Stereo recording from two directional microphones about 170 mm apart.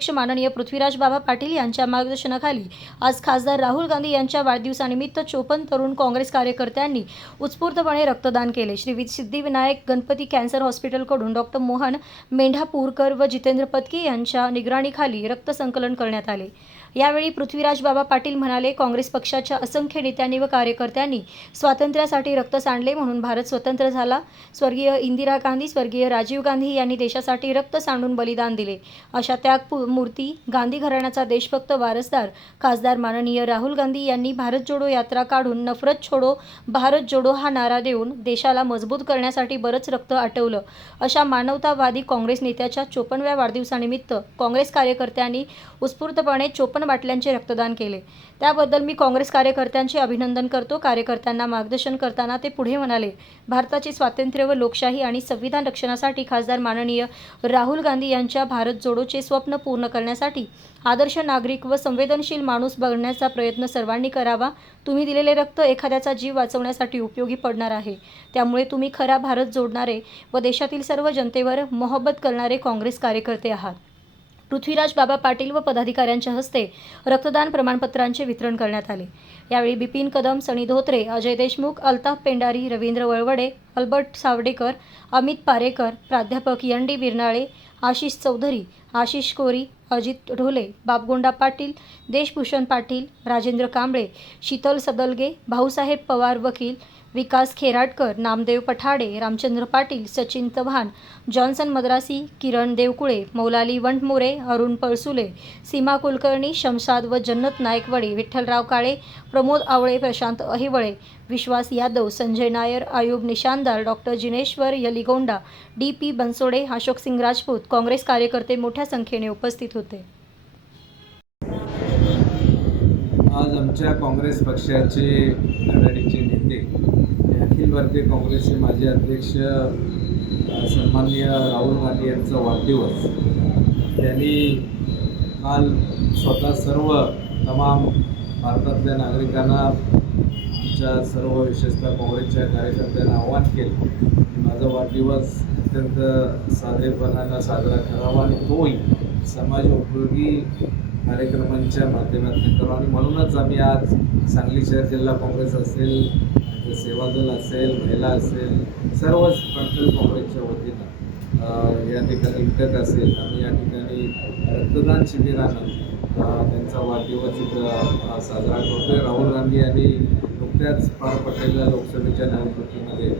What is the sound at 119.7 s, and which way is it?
Speech, 15° left (ahead or behind).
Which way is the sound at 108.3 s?
Centre (ahead or behind).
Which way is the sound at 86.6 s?
5° right (ahead or behind).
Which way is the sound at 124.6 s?
10° left (ahead or behind).